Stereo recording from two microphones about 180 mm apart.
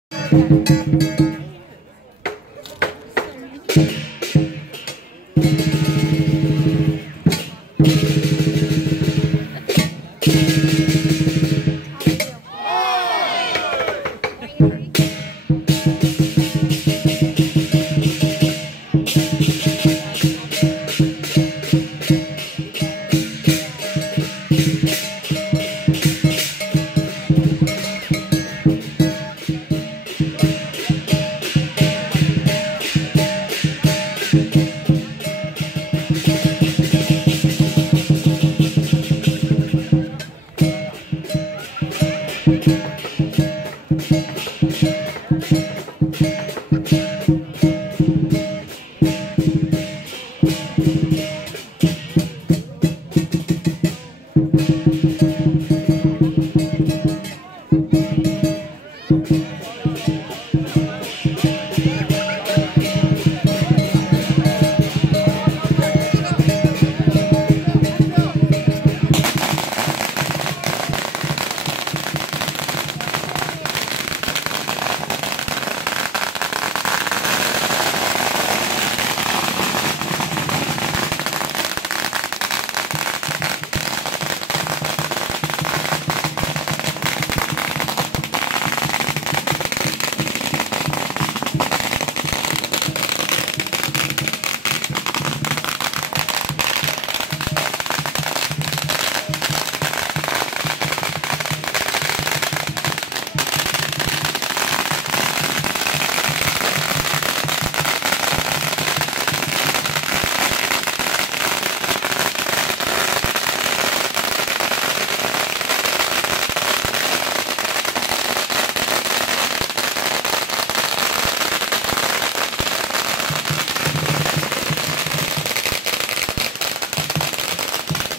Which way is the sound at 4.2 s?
65° left (ahead or behind).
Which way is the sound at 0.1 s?
60° left (ahead or behind).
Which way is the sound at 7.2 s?
55° left (ahead or behind).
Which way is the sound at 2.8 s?
60° left (ahead or behind).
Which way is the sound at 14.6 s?
65° left (ahead or behind).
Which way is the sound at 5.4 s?
55° left (ahead or behind).